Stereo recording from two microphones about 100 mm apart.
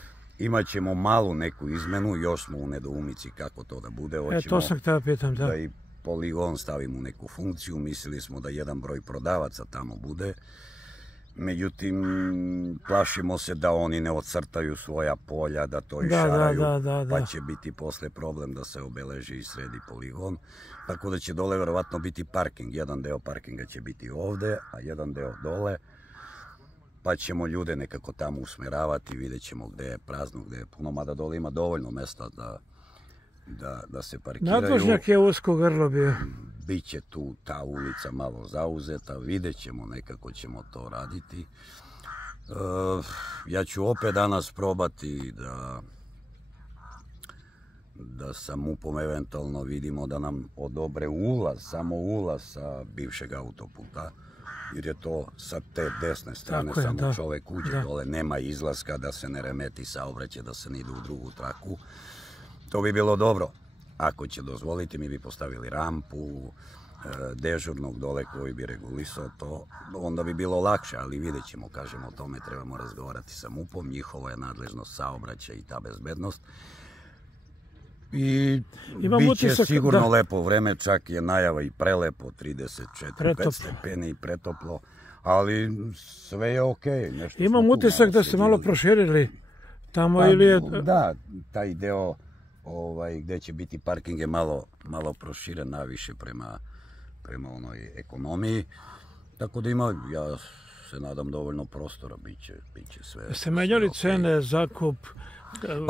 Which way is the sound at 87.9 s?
20° left (ahead or behind).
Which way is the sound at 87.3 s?
45° left (ahead or behind).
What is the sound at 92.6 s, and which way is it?
Speech, 5° right (ahead or behind).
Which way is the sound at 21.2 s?
5° right (ahead or behind).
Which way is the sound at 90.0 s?
40° left (ahead or behind).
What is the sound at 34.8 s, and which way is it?
Speech, 20° right (ahead or behind).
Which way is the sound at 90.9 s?
40° right (ahead or behind).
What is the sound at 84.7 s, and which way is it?
Speech, 15° right (ahead or behind).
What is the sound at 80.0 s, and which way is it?
Speech, 35° right (ahead or behind).